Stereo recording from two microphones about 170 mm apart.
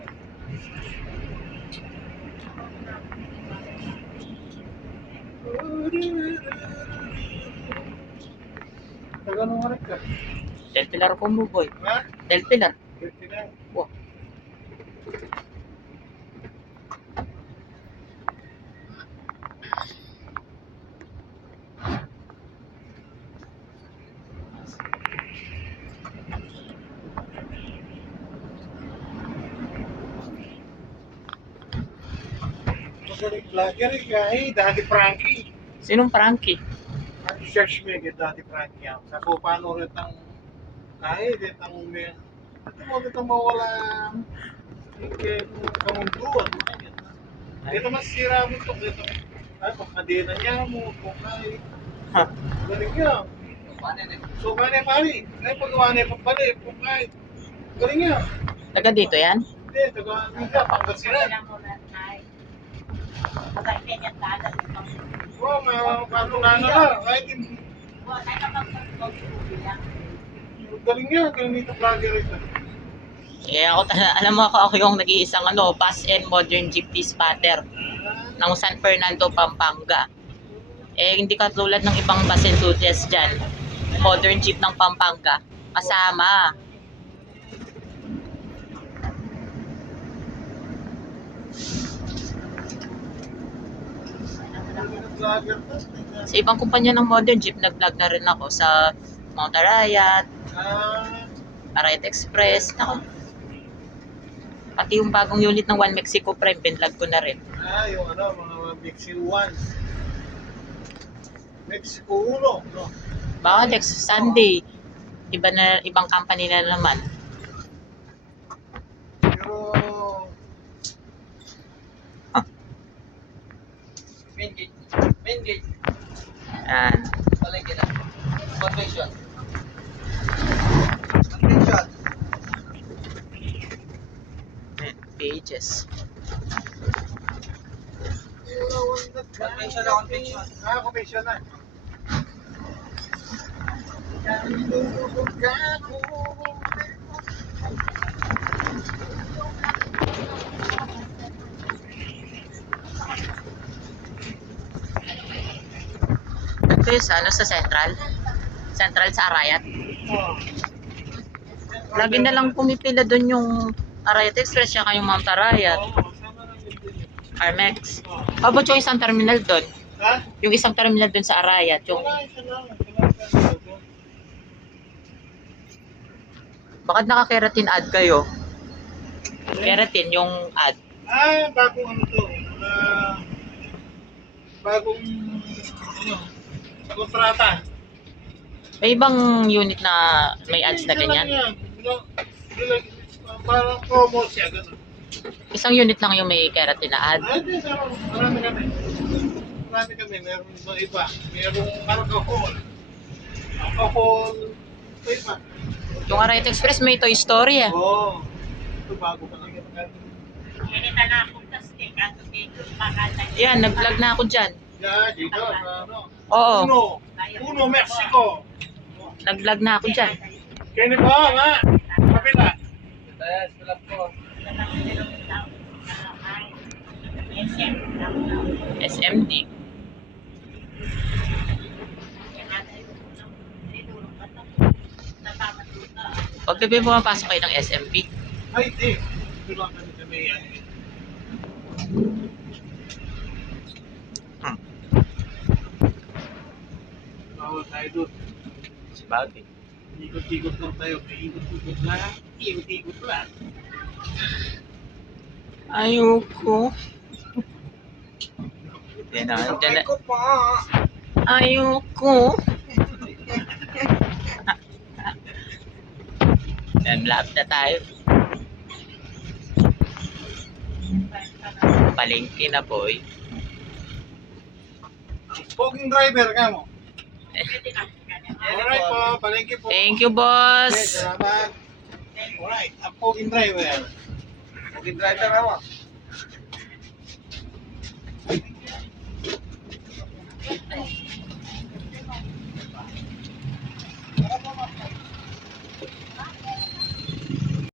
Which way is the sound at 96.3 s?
40° left (ahead or behind).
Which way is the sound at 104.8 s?
35° left (ahead or behind).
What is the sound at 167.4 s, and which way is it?
Speech, 25° left (ahead or behind).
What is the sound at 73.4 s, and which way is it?
A man's voice, 35° left (ahead or behind).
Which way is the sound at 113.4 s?
40° left (ahead or behind).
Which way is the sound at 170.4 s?
50° left (ahead or behind).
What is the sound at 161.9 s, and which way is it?
Speech, 20° left (ahead or behind).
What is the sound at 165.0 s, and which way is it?
Speech, centre (ahead or behind).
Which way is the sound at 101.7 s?
35° left (ahead or behind).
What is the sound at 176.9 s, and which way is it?
Speech, 15° left (ahead or behind).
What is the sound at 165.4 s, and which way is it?
Speech, 25° left (ahead or behind).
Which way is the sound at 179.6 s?
35° left (ahead or behind).